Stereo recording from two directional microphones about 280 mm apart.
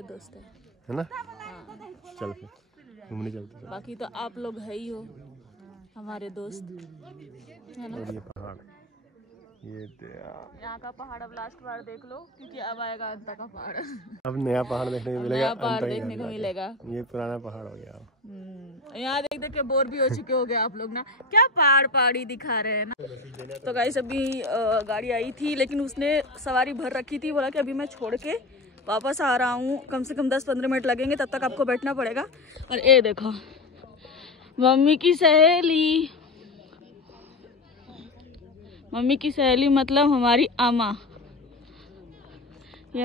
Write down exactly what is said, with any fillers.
दोस्त है है ना। हाँ। चल फिर घूमने चलते। बाकी तो आप लोग है ही हो हमारे दोस्त, है ना। और ये पहाड़, ये यहाँ का पहाड़ अब लास्ट बार देख लो, क्योंकि अब आएगा अंता का पहाड़। अब नया पहाड़ देखने को मिलेगा, नया पहाड़ देखने को मिलेगा। ये पुराना पहाड़ हो गया। यहाँ देख देख के बोर भी हो चुके हो गए आप लोग ना, क्या पहाड़ पहाड़ी दिखा रहे हैं ना। तो गाइस अभी गाड़ी आई थी, लेकिन उसने सवारी भर रखी थी, बोला कि अभी मैं छोड़ के वापस आ रहा हूँ, कम से कम दस पंद्रह मिनट लगेंगे, तब तक आपको बैठना पड़ेगा। और ये देखो मम्मी की सहेली, मम्मी की सहेली मतलब हमारी आमा।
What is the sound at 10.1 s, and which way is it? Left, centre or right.
A woman's voice, centre.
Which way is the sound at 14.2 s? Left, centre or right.
Centre.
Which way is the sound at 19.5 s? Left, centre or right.
Left.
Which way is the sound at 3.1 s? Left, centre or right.
Centre.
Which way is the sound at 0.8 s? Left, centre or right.
Centre.